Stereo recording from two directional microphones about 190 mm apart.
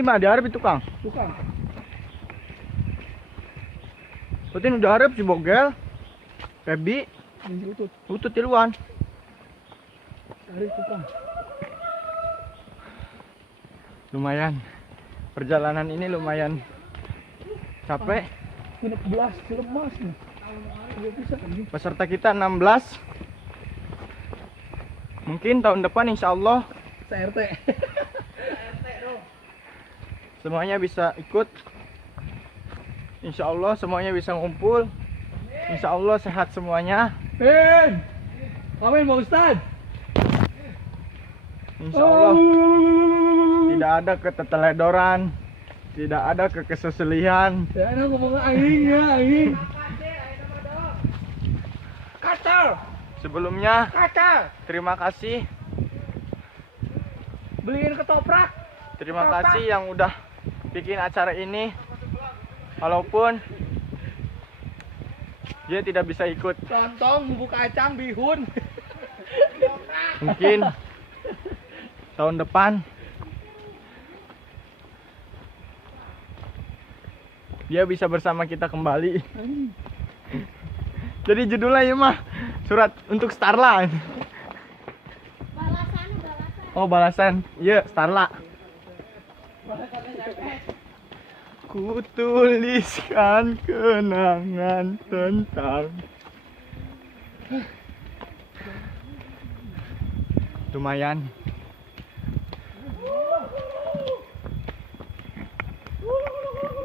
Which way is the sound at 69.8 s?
45° right (ahead or behind).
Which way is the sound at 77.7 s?
Centre (ahead or behind).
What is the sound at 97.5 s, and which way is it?
Speech, 40° right (ahead or behind).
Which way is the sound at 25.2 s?
5° left (ahead or behind).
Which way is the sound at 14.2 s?
5° left (ahead or behind).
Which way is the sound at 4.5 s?
10° left (ahead or behind).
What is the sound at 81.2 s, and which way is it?
Speech, centre (ahead or behind).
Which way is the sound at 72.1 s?
Centre (ahead or behind).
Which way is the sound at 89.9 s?
30° right (ahead or behind).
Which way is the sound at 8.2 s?
5° left (ahead or behind).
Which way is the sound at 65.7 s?
5° left (ahead or behind).